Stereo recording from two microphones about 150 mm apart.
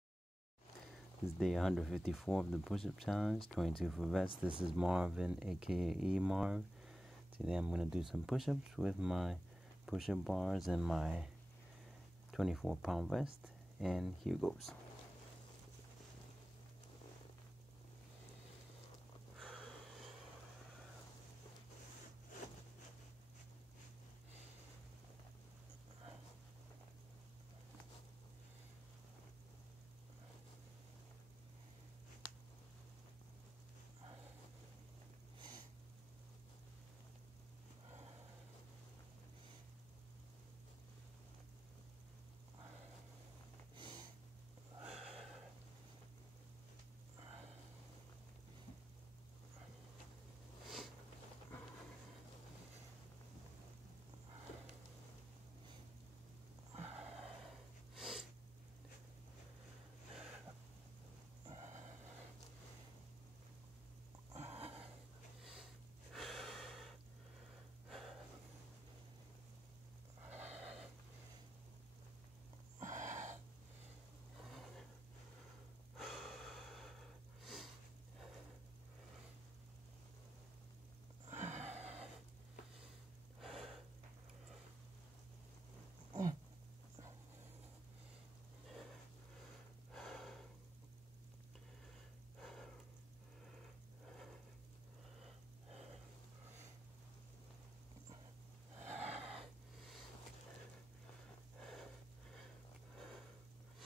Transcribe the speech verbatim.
This is day one hundred fifty-four of the push-up challenge, twenty-two for vets. This is Marvin, aka E Marv. Today I'm going to do some push-ups with my push-up bars and my twenty-four pound vest. And here goes.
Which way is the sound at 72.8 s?
55° right (ahead or behind).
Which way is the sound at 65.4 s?
Centre (ahead or behind).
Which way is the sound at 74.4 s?
Centre (ahead or behind).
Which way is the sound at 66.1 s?
Centre (ahead or behind).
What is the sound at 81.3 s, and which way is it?
Gasp, 50° right (ahead or behind).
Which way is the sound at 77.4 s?
Centre (ahead or behind).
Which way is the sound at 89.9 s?
5° left (ahead or behind).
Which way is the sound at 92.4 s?
Centre (ahead or behind).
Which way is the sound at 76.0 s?
Centre (ahead or behind).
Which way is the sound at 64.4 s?
45° right (ahead or behind).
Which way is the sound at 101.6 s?
Centre (ahead or behind).